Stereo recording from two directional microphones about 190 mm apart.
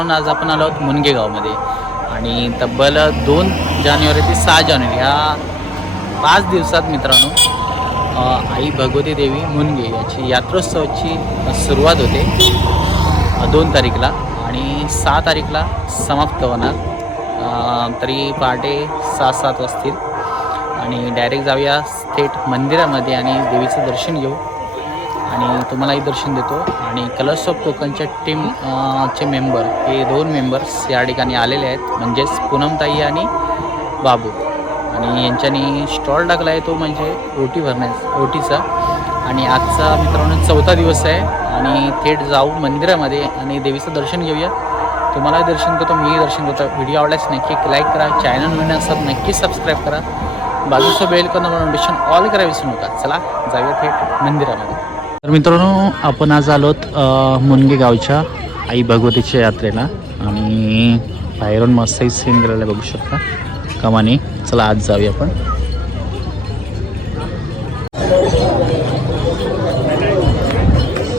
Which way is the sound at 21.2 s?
5° right (ahead or behind).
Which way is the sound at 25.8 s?
5° right (ahead or behind).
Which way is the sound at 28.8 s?
5° right (ahead or behind).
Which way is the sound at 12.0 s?
40° right (ahead or behind).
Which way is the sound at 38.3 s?
5° right (ahead or behind).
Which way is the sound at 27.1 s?
5° right (ahead or behind).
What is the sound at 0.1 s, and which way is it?
Speech, centre (ahead or behind).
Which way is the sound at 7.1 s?
25° right (ahead or behind).